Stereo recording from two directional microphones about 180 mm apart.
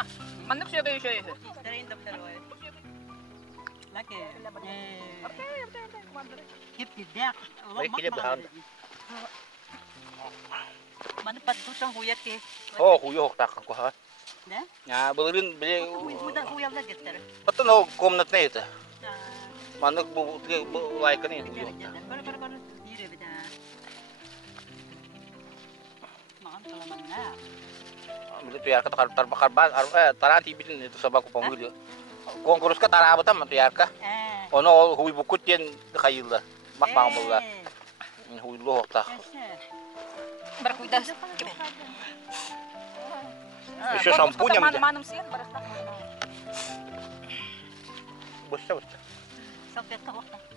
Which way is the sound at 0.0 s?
5° left (ahead or behind).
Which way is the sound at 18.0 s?
35° left (ahead or behind).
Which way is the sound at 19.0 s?
5° left (ahead or behind).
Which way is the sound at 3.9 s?
10° left (ahead or behind).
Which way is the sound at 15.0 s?
10° left (ahead or behind).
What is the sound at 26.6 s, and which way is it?
Speech, 5° left (ahead or behind).